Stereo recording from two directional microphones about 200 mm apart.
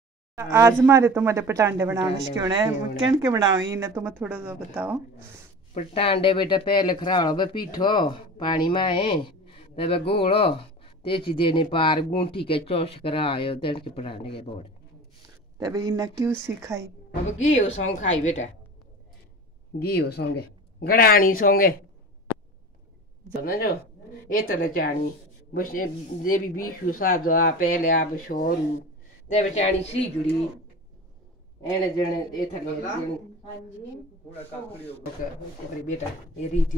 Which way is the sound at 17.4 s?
35° left (ahead or behind).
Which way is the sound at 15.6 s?
15° right (ahead or behind).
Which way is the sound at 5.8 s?
30° left (ahead or behind).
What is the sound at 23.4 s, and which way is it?
Speech, 50° left (ahead or behind).